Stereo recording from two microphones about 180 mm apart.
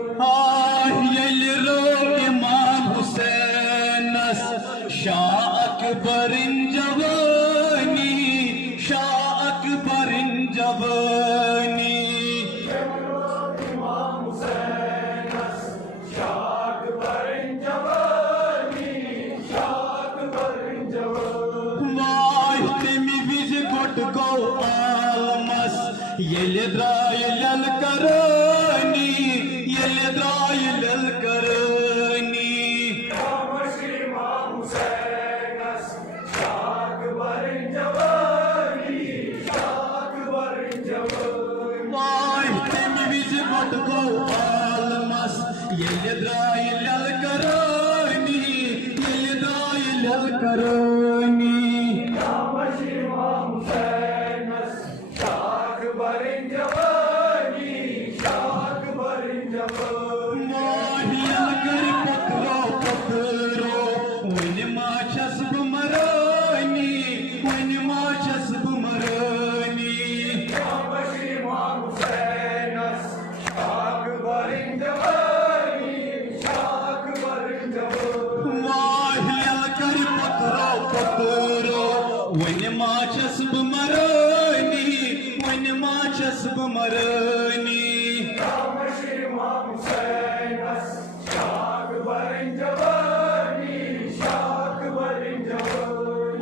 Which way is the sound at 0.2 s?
20° left (ahead or behind).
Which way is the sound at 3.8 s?
60° left (ahead or behind).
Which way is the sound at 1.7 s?
30° left (ahead or behind).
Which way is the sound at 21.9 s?
35° left (ahead or behind).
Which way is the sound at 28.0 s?
40° left (ahead or behind).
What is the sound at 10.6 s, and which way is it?
Music, 20° left (ahead or behind).